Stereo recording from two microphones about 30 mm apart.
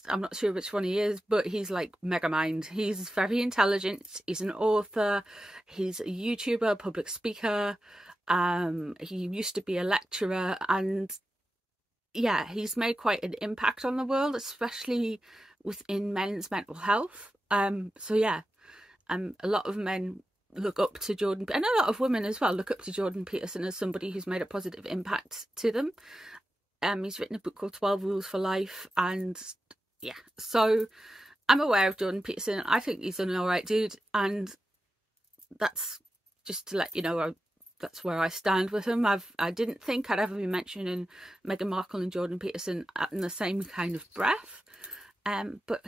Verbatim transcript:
I'm not sure which one he is, but he's like Megamind. He's very intelligent. He's an author. He's a YouTuber, public speaker. Um, he used to be a lecturer, and yeah, he's made quite an impact on the world, especially within men's mental health. Um, so yeah, um, a lot of men look up to Jordan, and a lot of women as well look up to Jordan Peterson as somebody who's made a positive impact to them. Um, he's written a book called twelve Rules for Life, and yeah, so I'm aware of Jordan Peterson. I think he's an alright dude, and that's just to let you know, I, that's where I stand with him. I've I didn't think I'd ever be mentioning Meghan Markle and Jordan Peterson in the same kind of breath, um, but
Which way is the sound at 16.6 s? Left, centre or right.
Right.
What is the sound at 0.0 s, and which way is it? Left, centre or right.
Speech, right.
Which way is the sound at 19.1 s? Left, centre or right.
Centre.